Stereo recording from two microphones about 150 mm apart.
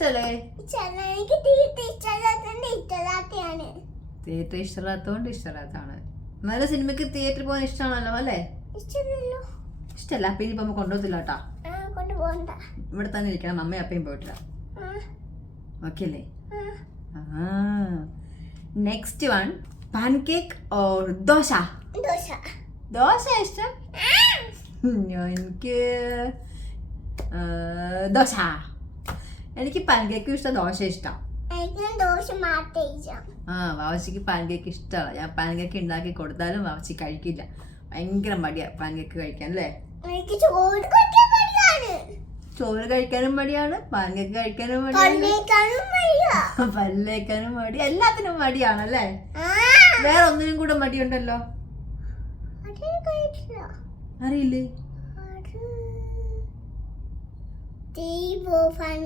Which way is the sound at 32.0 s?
5° right (ahead or behind).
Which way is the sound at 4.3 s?
15° left (ahead or behind).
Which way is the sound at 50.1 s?
15° left (ahead or behind).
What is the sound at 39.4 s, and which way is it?
A woman's voice, 15° left (ahead or behind).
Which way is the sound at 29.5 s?
20° left (ahead or behind).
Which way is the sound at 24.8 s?
15° left (ahead or behind).